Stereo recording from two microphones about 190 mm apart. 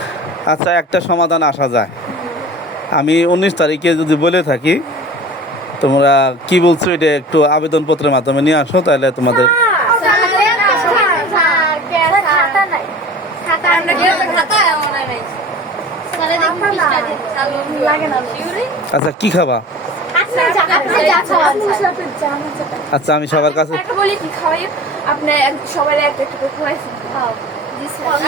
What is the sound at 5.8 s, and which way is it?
Speech, 65° left (ahead or behind).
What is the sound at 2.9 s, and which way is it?
Speech, 65° left (ahead or behind).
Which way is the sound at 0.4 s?
65° left (ahead or behind).